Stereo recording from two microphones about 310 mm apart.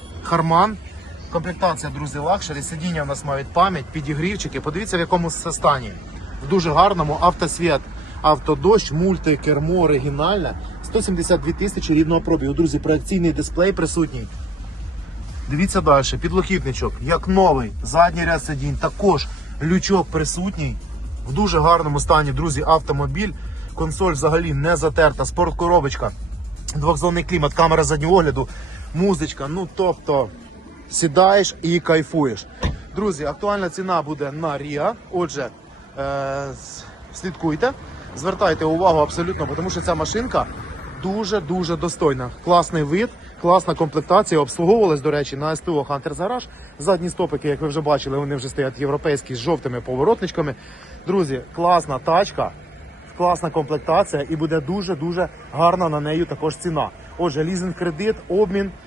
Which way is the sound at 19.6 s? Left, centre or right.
Centre.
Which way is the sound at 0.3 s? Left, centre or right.
Centre.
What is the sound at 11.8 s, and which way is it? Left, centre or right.
Speech, right.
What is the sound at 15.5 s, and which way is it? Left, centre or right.
Speech, centre.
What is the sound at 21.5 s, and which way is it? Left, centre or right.
Speech, centre.